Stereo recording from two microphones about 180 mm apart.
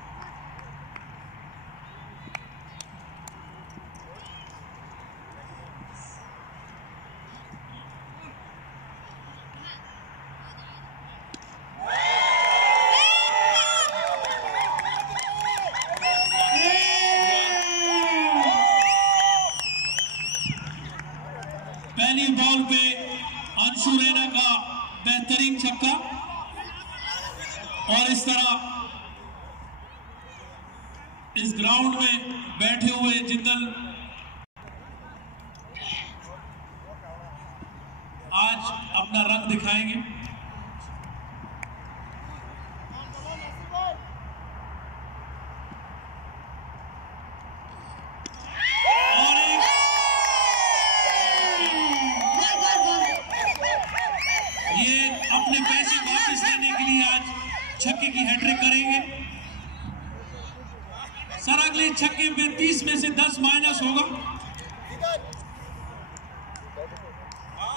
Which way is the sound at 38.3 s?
75° right (ahead or behind).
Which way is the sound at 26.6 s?
80° right.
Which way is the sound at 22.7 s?
75° right (ahead or behind).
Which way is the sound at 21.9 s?
80° right.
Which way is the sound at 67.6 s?
85° right.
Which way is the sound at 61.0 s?
80° right.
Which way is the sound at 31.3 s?
75° right (ahead or behind).